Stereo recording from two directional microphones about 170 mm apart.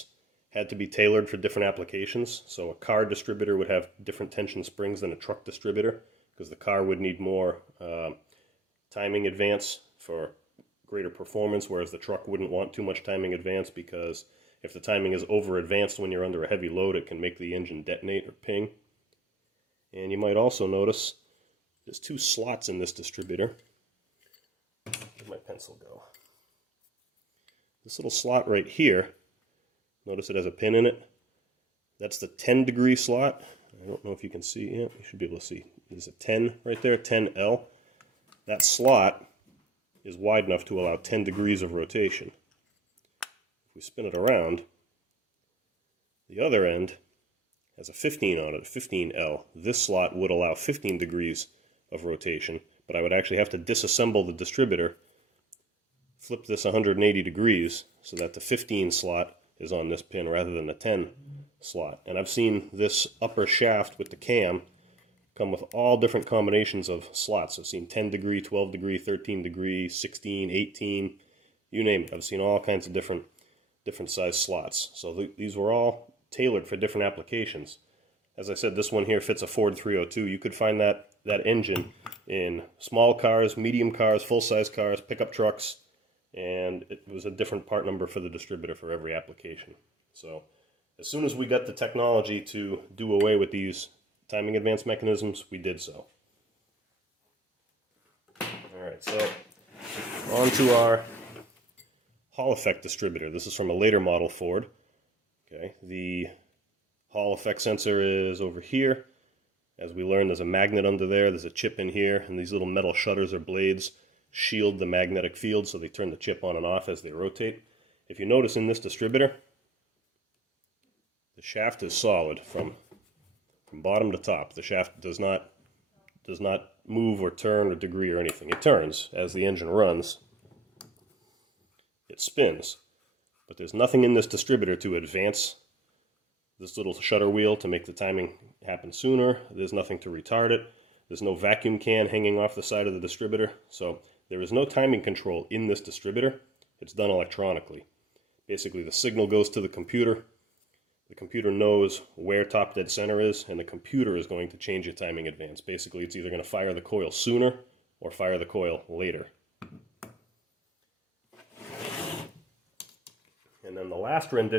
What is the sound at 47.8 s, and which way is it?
Speech, 45° right (ahead or behind).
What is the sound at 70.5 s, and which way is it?
Speech, 35° right (ahead or behind).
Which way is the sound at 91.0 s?
30° right (ahead or behind).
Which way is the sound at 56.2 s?
45° right (ahead or behind).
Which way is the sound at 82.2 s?
35° right (ahead or behind).